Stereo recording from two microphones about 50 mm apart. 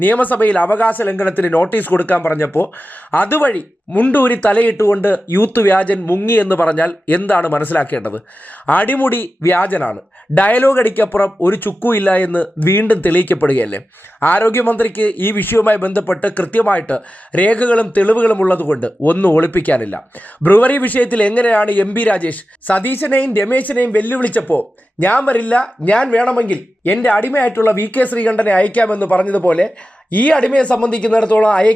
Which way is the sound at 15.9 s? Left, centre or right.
Left.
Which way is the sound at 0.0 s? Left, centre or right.
Left.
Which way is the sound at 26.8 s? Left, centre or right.
Left.